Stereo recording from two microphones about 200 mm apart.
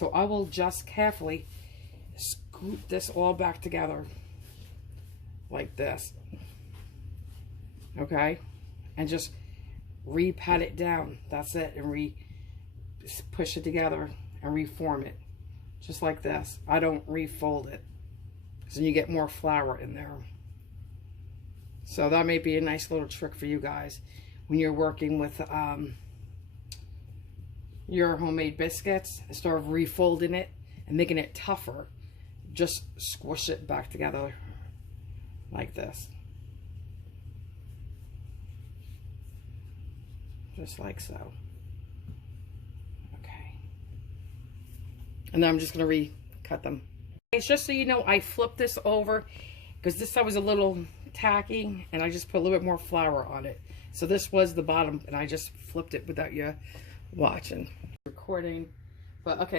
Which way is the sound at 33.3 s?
50° left (ahead or behind).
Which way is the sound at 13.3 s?
50° left (ahead or behind).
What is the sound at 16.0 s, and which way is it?
Speech, 50° left (ahead or behind).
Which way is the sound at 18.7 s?
55° left (ahead or behind).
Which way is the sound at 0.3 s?
50° left (ahead or behind).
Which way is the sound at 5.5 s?
50° left (ahead or behind).